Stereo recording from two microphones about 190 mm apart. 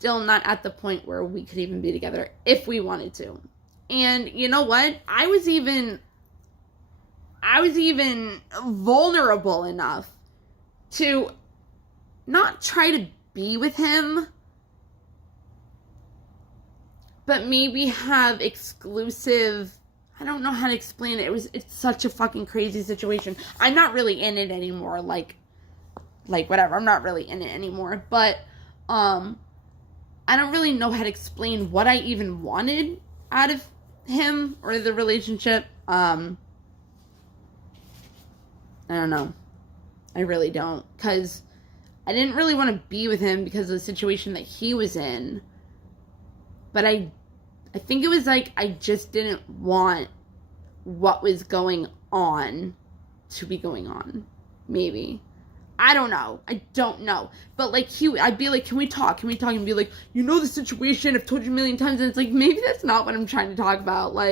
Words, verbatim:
still not at the point where we could even be together if we wanted to. And you know what? I was even, I was even vulnerable enough to not try to be with him, but maybe have exclusive, I don't know how to explain it. It was, it's such a fucking crazy situation. I'm not really in it anymore. Like, like whatever. I'm not really in it anymore. But, um, I don't really know how to explain what I even wanted out of him or the relationship. Um, I don't know. I really don't. Because I didn't really want to be with him because of the situation that he was in. But I, I think it was like I just didn't want what was going on to be going on. Maybe. I don't know. I don't know. But, like, he, I'd be like, can we talk? Can we talk? And be like, you know the situation. I've told you a million times. And it's like, maybe that's not what I'm trying to talk about. Like,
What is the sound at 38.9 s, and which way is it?
A woman's voice, 20° left (ahead or behind).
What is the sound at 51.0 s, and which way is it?
Speech, 20° left (ahead or behind).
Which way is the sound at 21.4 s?
20° left (ahead or behind).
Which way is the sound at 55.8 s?
20° left (ahead or behind).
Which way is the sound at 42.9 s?
15° left (ahead or behind).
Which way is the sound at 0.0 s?
20° left (ahead or behind).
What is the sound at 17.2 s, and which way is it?
A woman's voice, 20° left (ahead or behind).